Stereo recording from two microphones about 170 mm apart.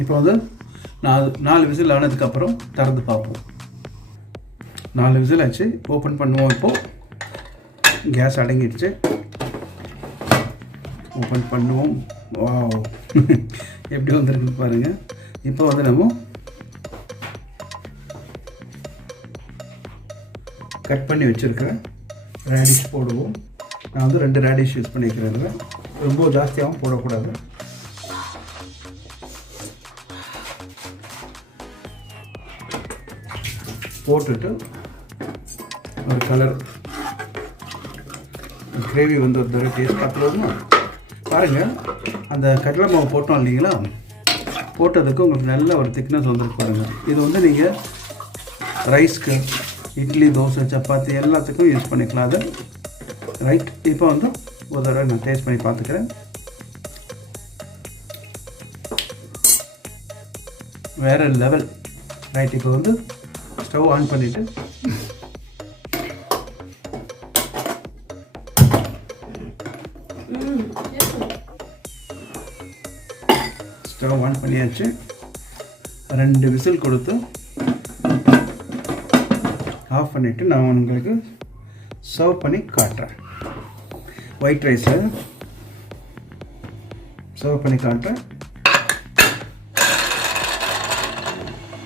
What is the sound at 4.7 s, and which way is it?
A man's voice, 75° left (ahead or behind).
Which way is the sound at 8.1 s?
70° left (ahead or behind).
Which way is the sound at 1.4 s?
75° left (ahead or behind).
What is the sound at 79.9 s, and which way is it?
Speech, 75° left (ahead or behind).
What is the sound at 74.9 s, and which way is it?
Music, centre (ahead or behind).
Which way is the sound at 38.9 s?
65° left (ahead or behind).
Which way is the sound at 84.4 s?
60° left (ahead or behind).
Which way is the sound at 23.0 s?
Centre (ahead or behind).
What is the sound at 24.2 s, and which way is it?
Speech, 70° left (ahead or behind).